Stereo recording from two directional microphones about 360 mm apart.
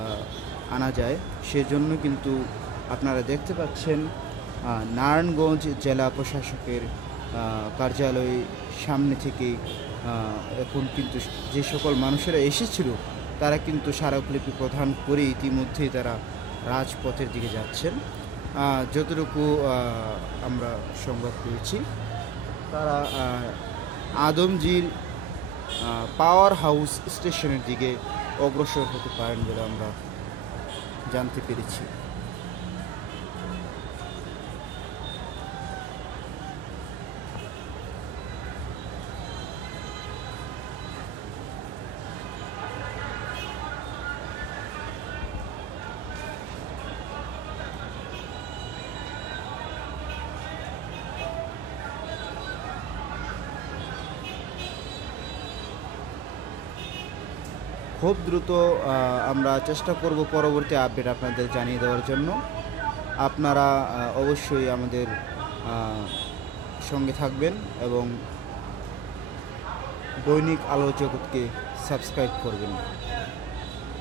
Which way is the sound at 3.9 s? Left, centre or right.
Centre.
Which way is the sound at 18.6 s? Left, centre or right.
Centre.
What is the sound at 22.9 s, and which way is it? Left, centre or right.
A man's voice, centre.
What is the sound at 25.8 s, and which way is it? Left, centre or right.
Speech, centre.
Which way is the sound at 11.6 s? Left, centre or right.
Centre.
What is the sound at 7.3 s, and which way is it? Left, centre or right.
Speech, centre.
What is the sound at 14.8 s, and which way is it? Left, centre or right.
Speech, centre.